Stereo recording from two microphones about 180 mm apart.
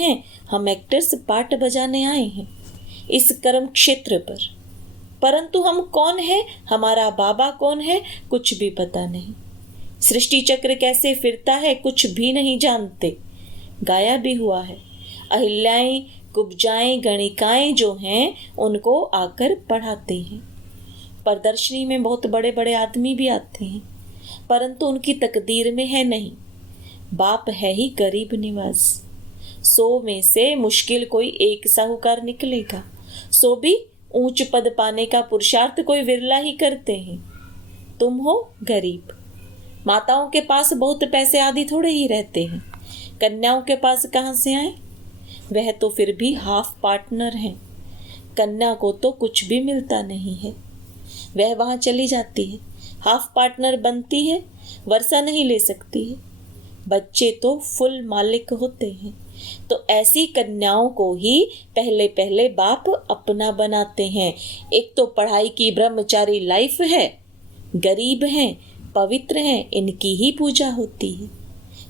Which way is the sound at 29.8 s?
40° right (ahead or behind).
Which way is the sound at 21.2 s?
45° right (ahead or behind).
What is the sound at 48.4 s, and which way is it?
Speech, 40° right (ahead or behind).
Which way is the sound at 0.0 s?
45° right (ahead or behind).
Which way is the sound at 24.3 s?
40° right (ahead or behind).